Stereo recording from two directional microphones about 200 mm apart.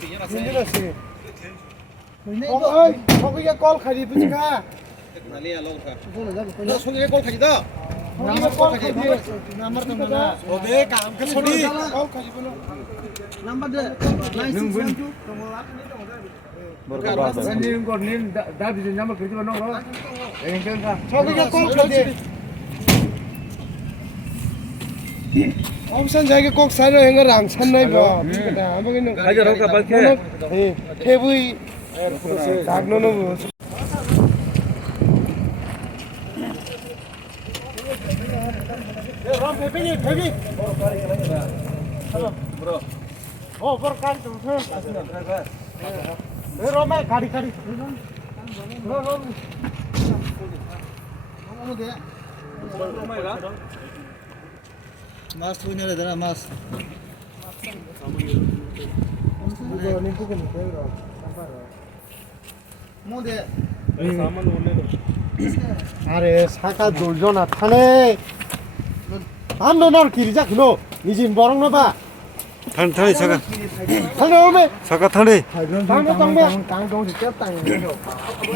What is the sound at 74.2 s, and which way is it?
Speech, 30° right (ahead or behind).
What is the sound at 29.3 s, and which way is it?
A man's voice, 55° right (ahead or behind).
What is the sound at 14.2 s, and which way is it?
Speech, 35° left (ahead or behind).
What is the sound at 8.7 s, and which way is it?
Speech, 65° left (ahead or behind).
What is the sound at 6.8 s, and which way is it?
Speech, 65° left (ahead or behind).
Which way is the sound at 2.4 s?
10° right (ahead or behind).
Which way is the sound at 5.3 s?
65° left (ahead or behind).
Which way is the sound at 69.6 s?
30° right (ahead or behind).